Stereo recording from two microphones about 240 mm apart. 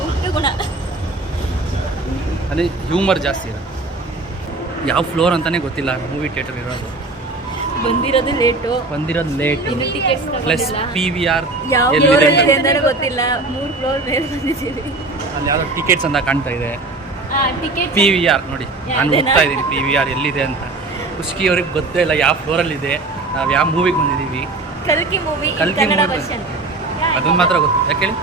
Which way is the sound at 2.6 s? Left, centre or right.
Centre.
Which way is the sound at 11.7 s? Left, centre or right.
Centre.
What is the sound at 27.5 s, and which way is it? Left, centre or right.
Speech, centre.